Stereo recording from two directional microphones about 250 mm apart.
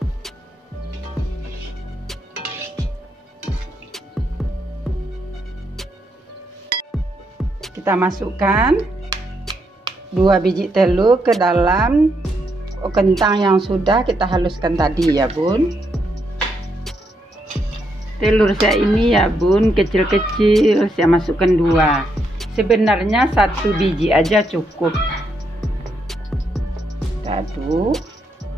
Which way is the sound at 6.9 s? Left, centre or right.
Centre.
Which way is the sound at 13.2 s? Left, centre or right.
Centre.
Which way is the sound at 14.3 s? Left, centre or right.
Centre.